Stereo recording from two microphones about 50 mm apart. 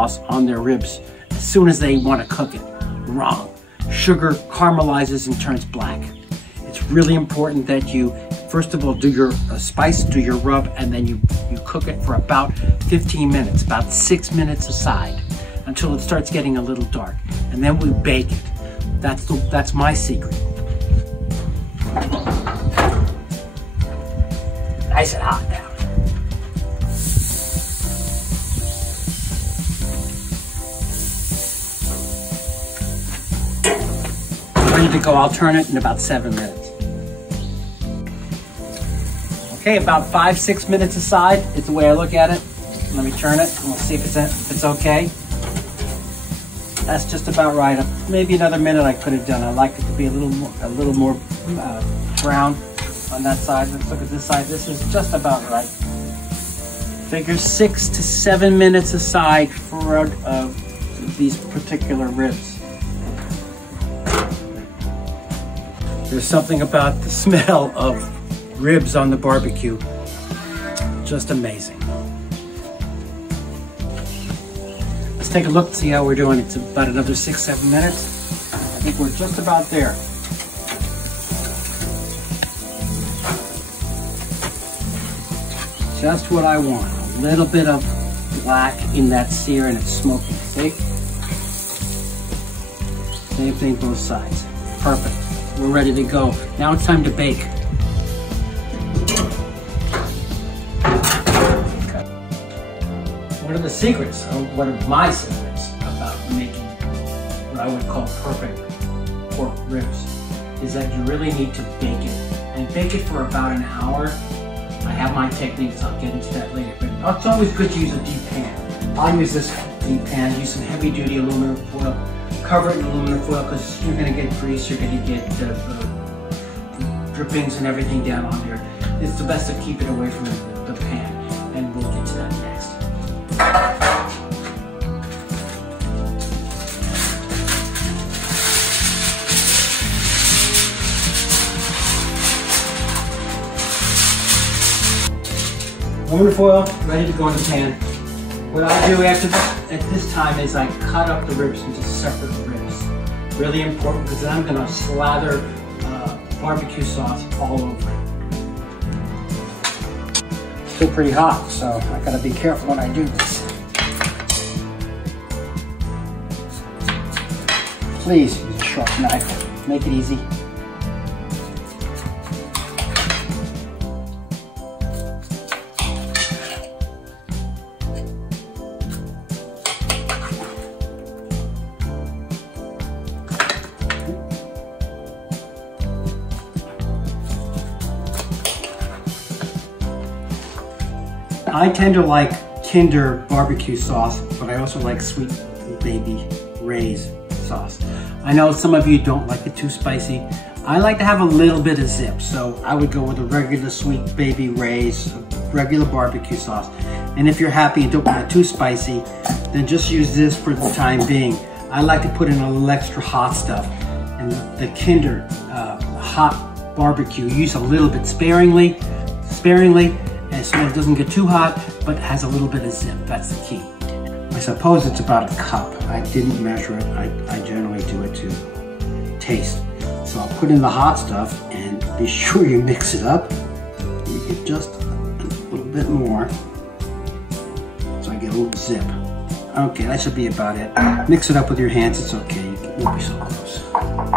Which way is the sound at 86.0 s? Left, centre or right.
Right.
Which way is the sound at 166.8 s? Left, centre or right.
Right.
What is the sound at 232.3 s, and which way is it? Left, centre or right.
Speech, centre.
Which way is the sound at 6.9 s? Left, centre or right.
Centre.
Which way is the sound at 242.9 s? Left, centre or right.
Right.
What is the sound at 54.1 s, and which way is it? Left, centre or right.
Music, right.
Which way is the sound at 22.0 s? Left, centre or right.
Centre.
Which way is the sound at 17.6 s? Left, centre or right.
Centre.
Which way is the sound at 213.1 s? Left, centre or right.
Centre.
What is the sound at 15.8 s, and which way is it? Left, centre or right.
Speech, centre.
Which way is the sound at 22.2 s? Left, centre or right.
Centre.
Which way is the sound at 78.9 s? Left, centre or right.
Right.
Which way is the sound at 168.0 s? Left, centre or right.
Right.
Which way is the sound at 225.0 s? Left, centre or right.
Centre.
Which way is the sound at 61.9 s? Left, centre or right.
Centre.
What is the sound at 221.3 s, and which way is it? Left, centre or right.
Speech, centre.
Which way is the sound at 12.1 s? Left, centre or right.
Left.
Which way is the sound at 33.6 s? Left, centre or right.
Centre.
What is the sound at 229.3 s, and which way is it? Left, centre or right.
Speech, centre.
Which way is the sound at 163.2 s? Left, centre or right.
Right.